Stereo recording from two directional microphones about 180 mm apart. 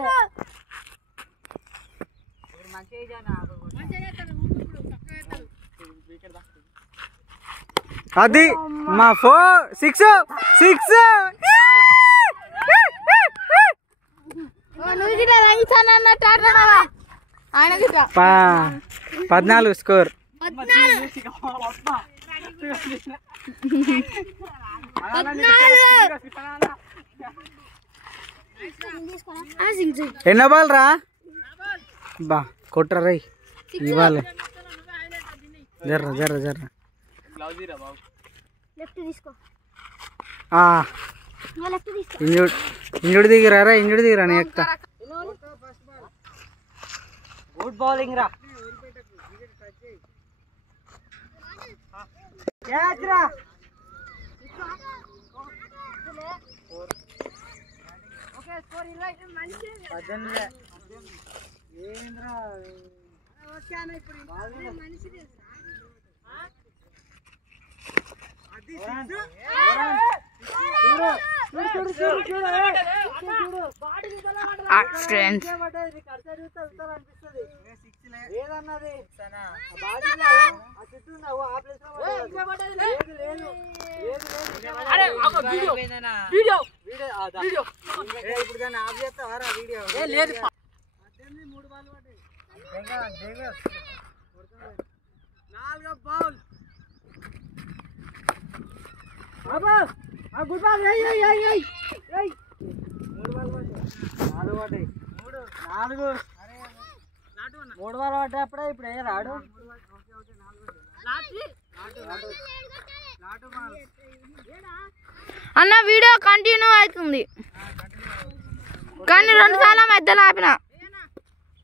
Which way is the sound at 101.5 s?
55° right (ahead or behind).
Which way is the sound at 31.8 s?
15° right (ahead or behind).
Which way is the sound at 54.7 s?
5° left (ahead or behind).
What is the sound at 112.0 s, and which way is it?
A child's voice, 20° right (ahead or behind).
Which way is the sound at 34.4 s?
Centre (ahead or behind).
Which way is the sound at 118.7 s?
Centre (ahead or behind).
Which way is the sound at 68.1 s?
45° right (ahead or behind).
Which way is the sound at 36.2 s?
5° left (ahead or behind).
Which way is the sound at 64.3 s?
55° right (ahead or behind).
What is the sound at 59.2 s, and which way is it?
Speech, 75° right (ahead or behind).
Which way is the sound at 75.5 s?
60° right (ahead or behind).